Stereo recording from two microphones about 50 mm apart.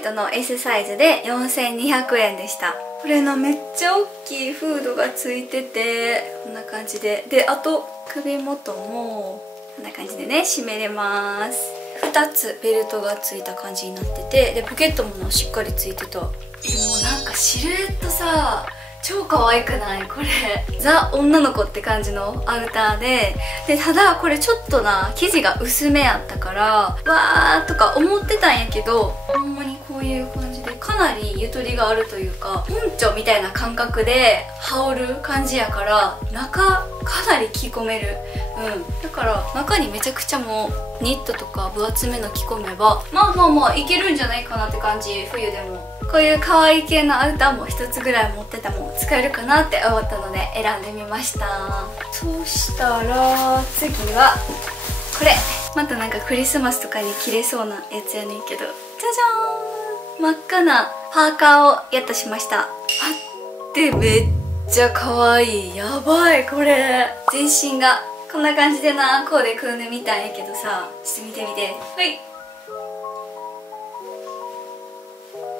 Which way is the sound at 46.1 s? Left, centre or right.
Centre.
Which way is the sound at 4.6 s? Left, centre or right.
Centre.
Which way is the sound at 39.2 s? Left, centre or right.
Centre.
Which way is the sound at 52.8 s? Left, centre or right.
Left.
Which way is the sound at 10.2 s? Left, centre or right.
Centre.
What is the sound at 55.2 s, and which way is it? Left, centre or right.
Speech, centre.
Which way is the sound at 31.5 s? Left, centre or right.
Centre.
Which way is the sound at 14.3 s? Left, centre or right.
Centre.